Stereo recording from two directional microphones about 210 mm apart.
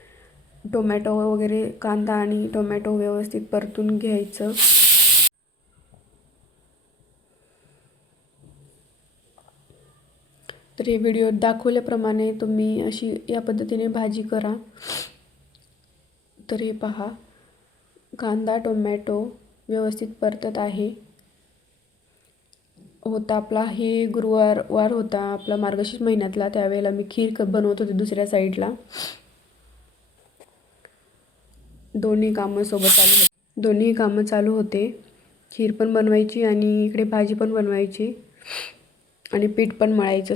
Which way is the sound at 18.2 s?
20° left (ahead or behind).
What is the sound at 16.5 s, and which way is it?
A woman's voice, 20° left (ahead or behind).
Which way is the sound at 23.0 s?
20° left (ahead or behind).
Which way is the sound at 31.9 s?
15° left (ahead or behind).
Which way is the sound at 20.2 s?
20° left (ahead or behind).